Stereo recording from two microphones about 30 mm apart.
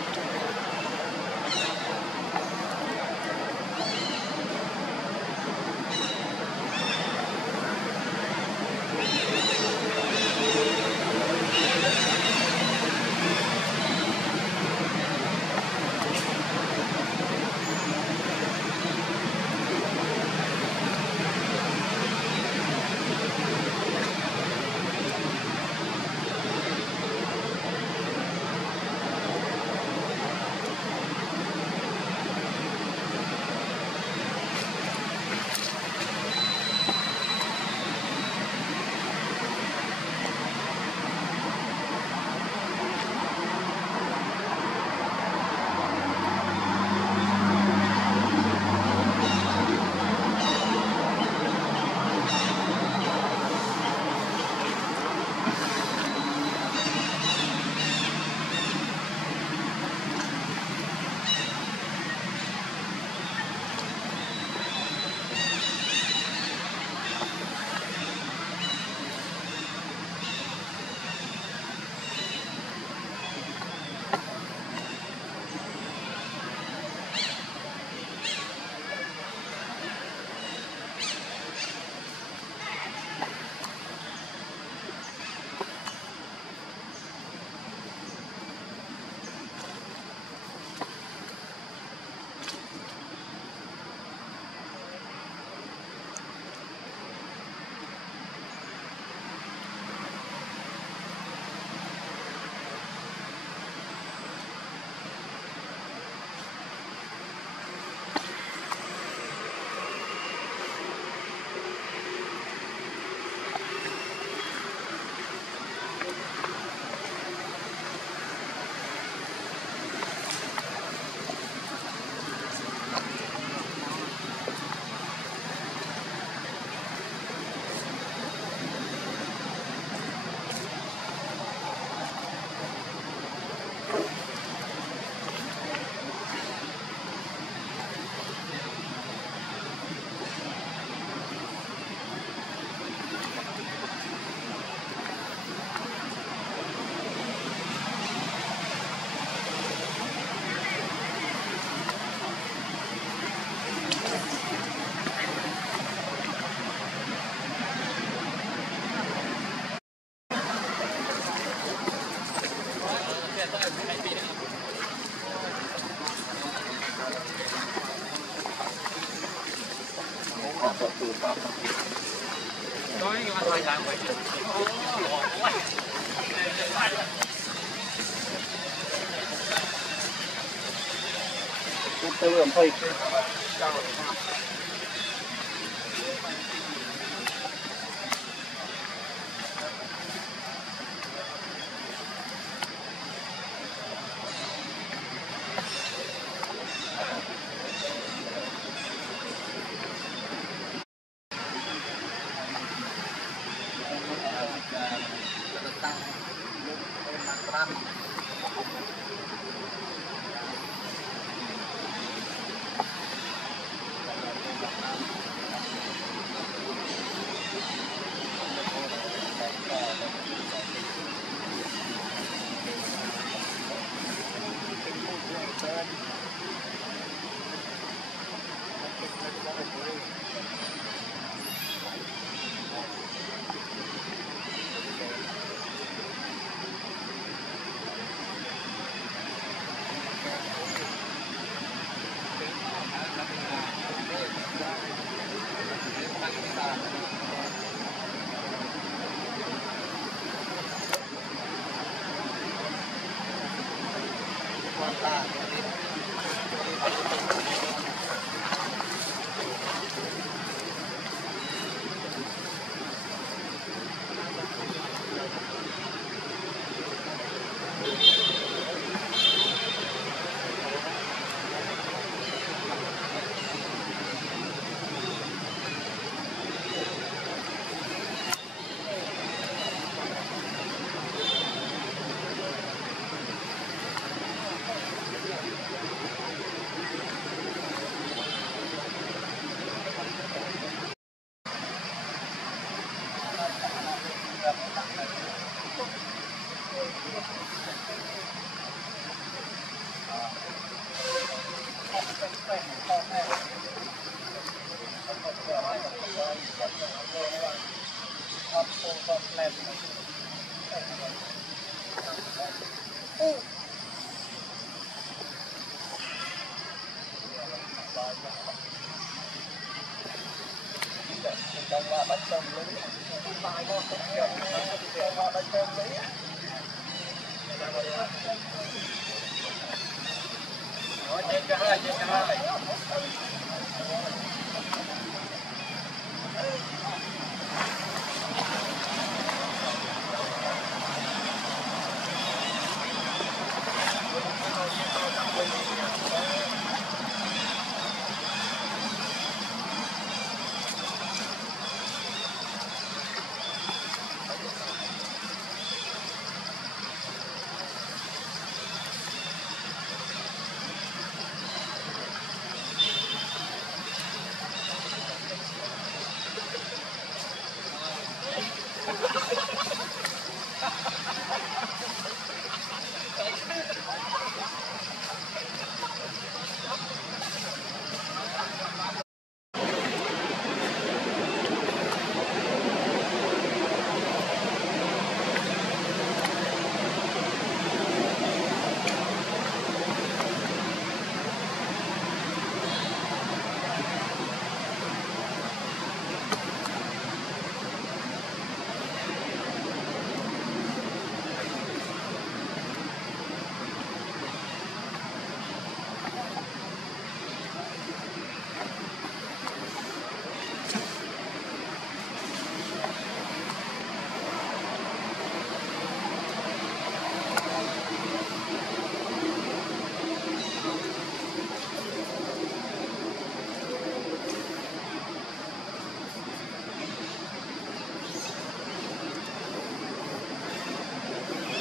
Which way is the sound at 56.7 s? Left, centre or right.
Centre.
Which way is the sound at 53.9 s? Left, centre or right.
Centre.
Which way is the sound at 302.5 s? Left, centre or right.
Centre.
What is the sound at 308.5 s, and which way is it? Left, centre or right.
Vehicle, right.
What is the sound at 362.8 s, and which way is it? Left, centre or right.
Squeal, right.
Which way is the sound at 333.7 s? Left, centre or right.
Centre.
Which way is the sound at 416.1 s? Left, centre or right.
Centre.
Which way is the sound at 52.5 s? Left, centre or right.
Centre.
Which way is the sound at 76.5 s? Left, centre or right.
Centre.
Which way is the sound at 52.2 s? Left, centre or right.
Left.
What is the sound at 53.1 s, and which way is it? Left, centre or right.
Vehicle, centre.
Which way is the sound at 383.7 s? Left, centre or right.
Centre.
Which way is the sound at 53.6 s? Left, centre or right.
Centre.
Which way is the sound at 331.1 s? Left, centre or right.
Centre.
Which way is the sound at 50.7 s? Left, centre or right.
Centre.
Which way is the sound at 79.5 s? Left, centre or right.
Centre.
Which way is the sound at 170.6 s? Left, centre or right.
Right.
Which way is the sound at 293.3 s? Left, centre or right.
Centre.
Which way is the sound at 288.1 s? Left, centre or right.
Centre.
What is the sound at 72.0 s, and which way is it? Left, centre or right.
Vehicle, centre.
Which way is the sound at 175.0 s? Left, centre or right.
Centre.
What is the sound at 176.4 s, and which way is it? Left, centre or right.
Speech, centre.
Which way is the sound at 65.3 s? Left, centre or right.
Left.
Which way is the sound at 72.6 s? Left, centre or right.
Centre.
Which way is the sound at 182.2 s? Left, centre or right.
Centre.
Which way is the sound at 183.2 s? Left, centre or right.
Centre.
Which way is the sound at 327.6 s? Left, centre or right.
Centre.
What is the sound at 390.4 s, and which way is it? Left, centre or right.
Vehicle, centre.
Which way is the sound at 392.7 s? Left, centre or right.
Centre.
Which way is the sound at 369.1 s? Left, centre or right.
Right.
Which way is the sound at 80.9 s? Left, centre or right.
Left.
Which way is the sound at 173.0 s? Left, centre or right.
Left.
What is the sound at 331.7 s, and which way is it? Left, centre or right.
Speech, centre.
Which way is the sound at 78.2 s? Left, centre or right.
Centre.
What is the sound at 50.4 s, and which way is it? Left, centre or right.
Vehicle, centre.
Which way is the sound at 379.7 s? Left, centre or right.
Centre.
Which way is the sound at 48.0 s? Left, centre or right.
Centre.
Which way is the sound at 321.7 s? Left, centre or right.
Right.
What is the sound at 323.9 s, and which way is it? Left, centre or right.
Speech, centre.